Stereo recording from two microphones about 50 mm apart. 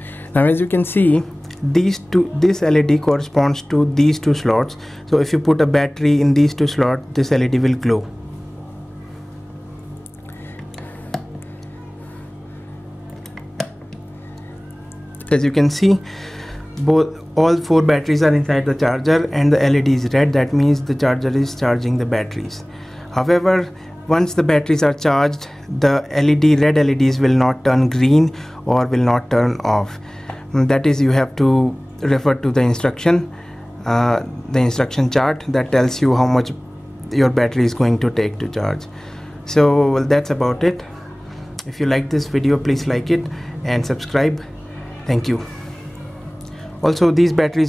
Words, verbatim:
Now as you can see, these two, this L E D corresponds to these two slots. So if you put a battery in these two slots, this L E D will glow. As you can see, both all four batteries are inside the charger and the L E D is red. That means the charger is charging the batteries. However, once the batteries are charged, the L E D red L E Ds will not turn green or will not turn off. That is, you have to refer to the instruction uh, the instruction chart that tells you how much your battery is going to take to charge. So well, that's about it. If you like this video, please like it and subscribe. Thank you. Also, these batteries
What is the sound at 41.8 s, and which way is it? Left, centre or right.
A man's voice, centre.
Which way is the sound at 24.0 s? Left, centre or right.
Centre.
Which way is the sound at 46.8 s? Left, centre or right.
Centre.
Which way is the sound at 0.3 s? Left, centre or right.
Left.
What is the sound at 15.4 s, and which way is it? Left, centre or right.
Speech, centre.